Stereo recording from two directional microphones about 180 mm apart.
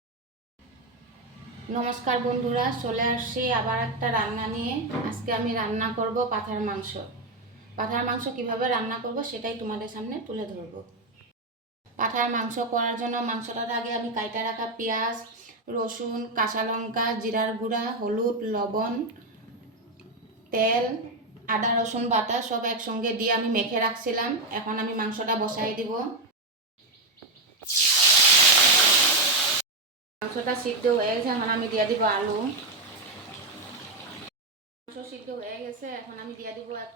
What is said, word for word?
নমস্কার বন্ধুরা, চলে আসছি আবার একটা রান্না নিয়ে। আজকে আমি রান্না করব পাঁঠার মাংস। পাঁঠার মাংস কিভাবে রান্না করব সেটাই তোমাদের সামনে তুলে ধরব। পাঁঠার মাংস করার জন্য মাংসটার আগে আমি কাইটা রাখা পেঁয়াজ, রসুন, কাঁচা লঙ্কা, জিরার গুঁড়া, হলুদ, লবণ, তেল, আদা রসুন বাটা সব একসঙ্গে দিয়ে আমি মেখে রাখছিলাম। এখন আমি মাংসটা বসাই দিব। মাংসটা সিদ্ধ হয়ে গেছে, এখন আমি দিয়ে দিব আলু। মাংস সিদ্ধ হয়ে গেছে, এখন আমি দিয়ে দিব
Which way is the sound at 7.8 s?
50° right (ahead or behind).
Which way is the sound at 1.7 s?
40° right (ahead or behind).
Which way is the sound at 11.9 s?
45° right (ahead or behind).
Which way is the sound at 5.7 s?
45° right (ahead or behind).